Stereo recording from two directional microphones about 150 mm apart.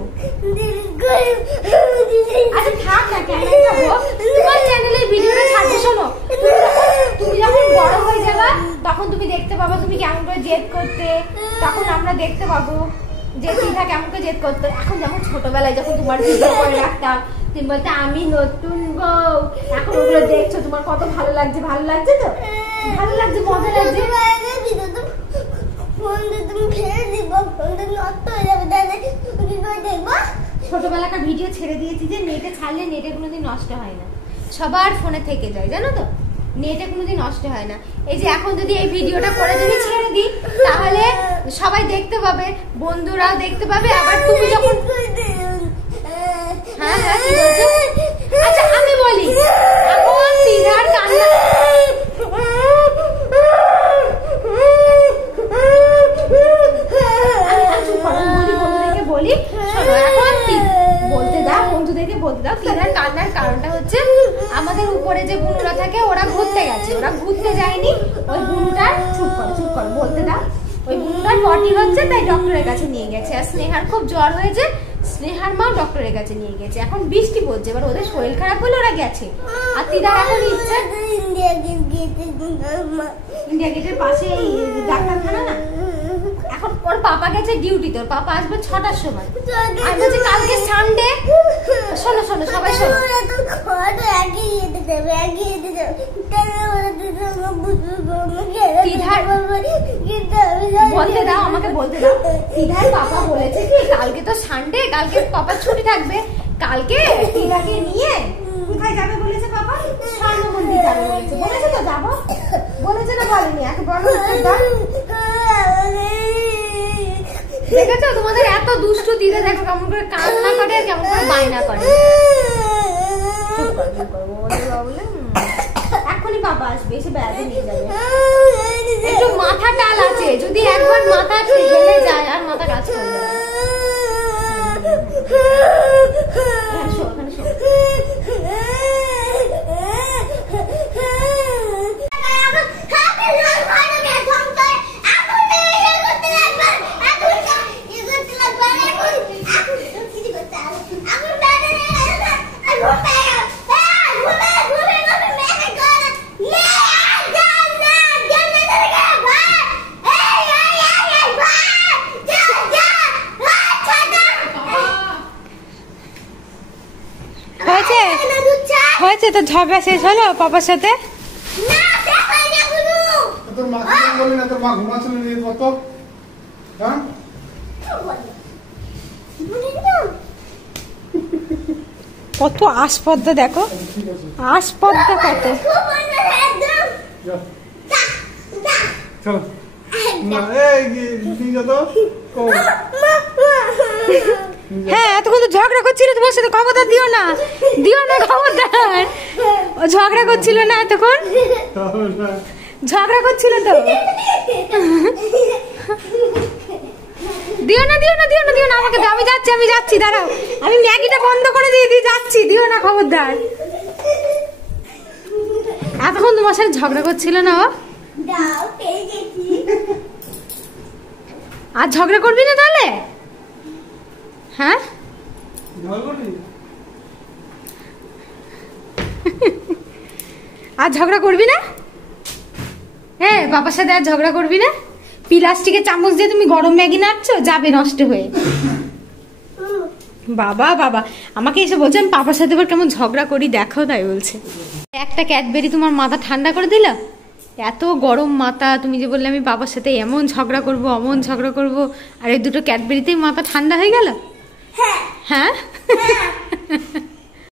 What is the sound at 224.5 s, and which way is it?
A woman's voice, centre (ahead or behind).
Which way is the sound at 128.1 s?
Centre (ahead or behind).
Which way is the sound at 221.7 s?
Centre (ahead or behind).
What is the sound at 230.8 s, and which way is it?
A woman's voice, centre (ahead or behind).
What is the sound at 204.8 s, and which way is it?
A woman's voice, centre (ahead or behind).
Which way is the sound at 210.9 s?
Centre (ahead or behind).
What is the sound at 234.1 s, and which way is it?
A woman's voice, 5° left (ahead or behind).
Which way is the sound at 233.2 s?
Centre (ahead or behind).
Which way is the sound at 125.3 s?
Centre (ahead or behind).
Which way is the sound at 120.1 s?
Centre (ahead or behind).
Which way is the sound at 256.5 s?
Centre (ahead or behind).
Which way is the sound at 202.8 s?
10° right (ahead or behind).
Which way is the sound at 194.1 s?
Centre (ahead or behind).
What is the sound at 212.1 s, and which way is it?
A woman's voice, 20° left (ahead or behind).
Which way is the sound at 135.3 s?
Centre (ahead or behind).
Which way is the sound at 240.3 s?
5° right (ahead or behind).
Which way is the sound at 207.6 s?
Centre (ahead or behind).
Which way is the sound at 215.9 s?
Centre (ahead or behind).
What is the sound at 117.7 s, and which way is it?
Speech, 10° left (ahead or behind).